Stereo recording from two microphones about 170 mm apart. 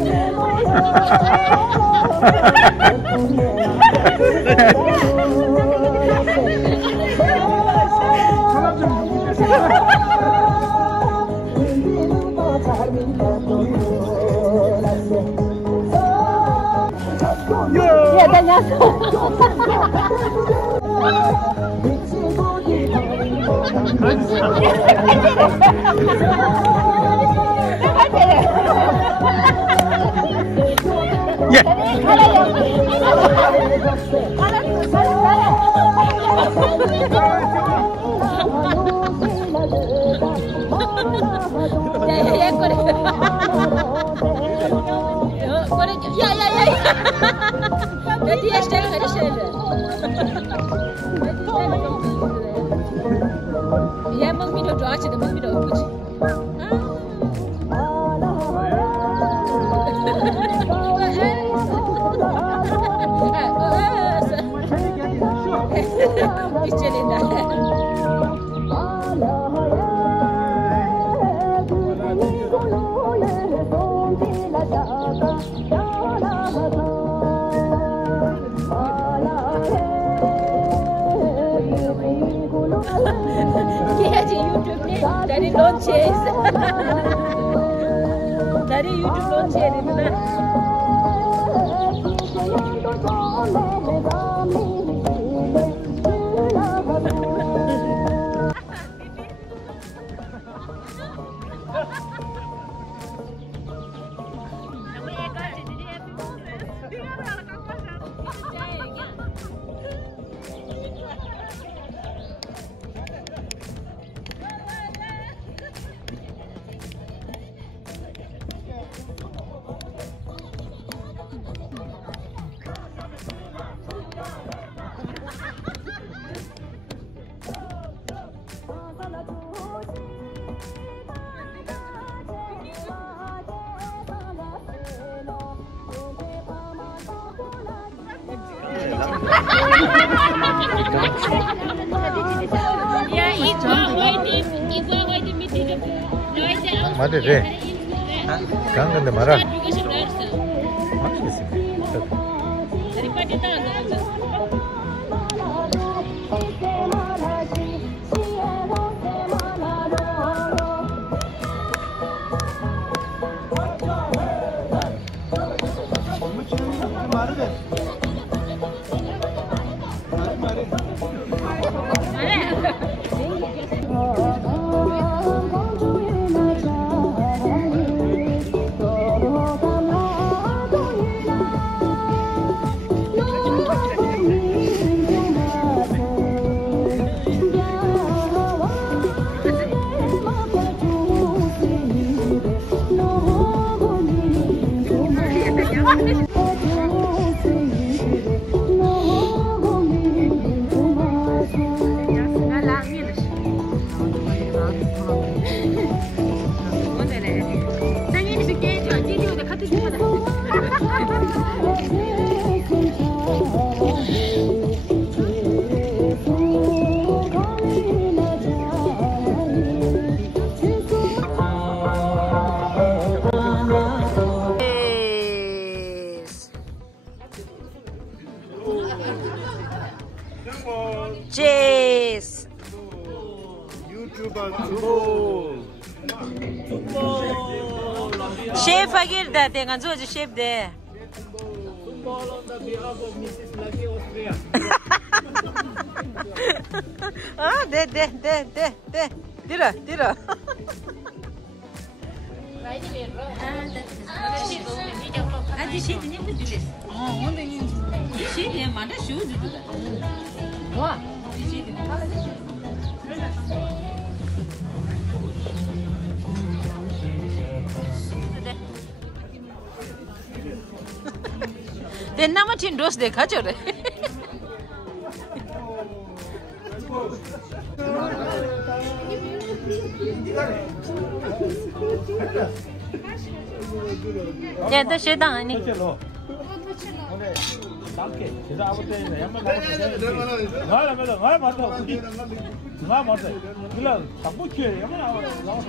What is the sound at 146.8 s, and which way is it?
Speech, centre (ahead or behind).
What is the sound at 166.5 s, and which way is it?
Music, centre (ahead or behind).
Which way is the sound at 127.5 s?
Centre (ahead or behind).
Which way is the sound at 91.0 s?
Centre (ahead or behind).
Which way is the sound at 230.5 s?
5° left (ahead or behind).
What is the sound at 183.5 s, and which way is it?
Music, centre (ahead or behind).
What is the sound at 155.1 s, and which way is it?
Music, 25° right (ahead or behind).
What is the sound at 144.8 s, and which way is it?
Music, 30° right (ahead or behind).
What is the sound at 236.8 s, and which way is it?
Speech, centre (ahead or behind).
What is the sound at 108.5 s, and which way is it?
Music, 25° left (ahead or behind).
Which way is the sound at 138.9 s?
Centre (ahead or behind).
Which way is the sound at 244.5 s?
10° left (ahead or behind).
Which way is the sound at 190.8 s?
Centre (ahead or behind).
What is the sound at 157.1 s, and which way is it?
Music, centre (ahead or behind).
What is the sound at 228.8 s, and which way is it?
Chatter, 40° right (ahead or behind).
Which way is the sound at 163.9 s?
Centre (ahead or behind).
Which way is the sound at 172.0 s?
5° left (ahead or behind).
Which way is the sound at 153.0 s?
40° right (ahead or behind).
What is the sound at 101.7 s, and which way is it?
Music, centre (ahead or behind).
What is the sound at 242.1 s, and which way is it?
Speech, centre (ahead or behind).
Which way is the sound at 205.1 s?
5° left (ahead or behind).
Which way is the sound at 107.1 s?
Centre (ahead or behind).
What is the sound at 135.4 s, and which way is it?
Music, centre (ahead or behind).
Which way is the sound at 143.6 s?
25° right (ahead or behind).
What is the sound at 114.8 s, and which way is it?
Music, 60° left (ahead or behind).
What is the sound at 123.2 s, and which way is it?
Crowd, centre (ahead or behind).